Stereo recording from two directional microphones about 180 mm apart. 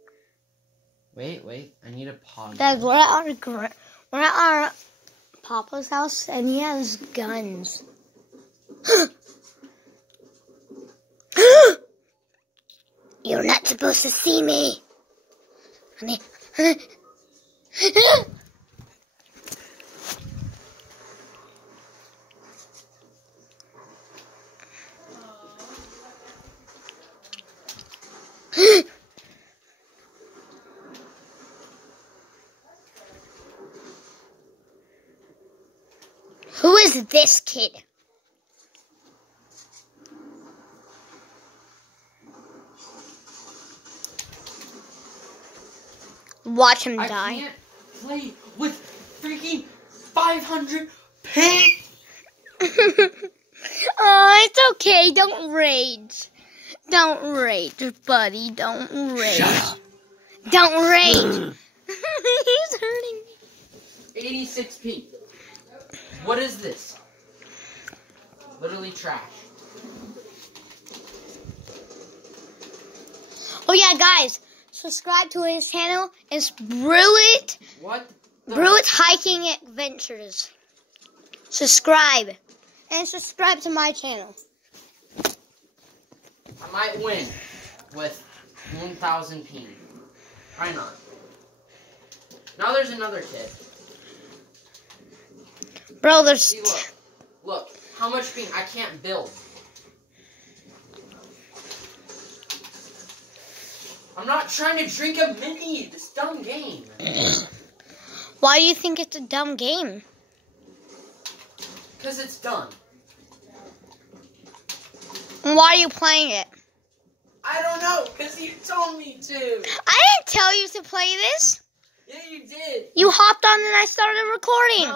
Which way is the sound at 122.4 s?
15° right (ahead or behind).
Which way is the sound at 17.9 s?
25° right (ahead or behind).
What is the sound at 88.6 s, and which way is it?
Speech, 10° right (ahead or behind).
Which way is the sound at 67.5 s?
20° right (ahead or behind).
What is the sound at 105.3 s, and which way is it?
A child's voice, 15° right (ahead or behind).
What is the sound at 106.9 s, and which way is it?
Dog, 25° right (ahead or behind).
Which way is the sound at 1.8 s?
5° right (ahead or behind).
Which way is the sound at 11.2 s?
10° right (ahead or behind).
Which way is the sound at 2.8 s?
25° right (ahead or behind).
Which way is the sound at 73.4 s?
15° right (ahead or behind).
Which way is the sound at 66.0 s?
10° right (ahead or behind).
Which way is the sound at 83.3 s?
20° right (ahead or behind).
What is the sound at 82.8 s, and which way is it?
Speech, 15° right (ahead or behind).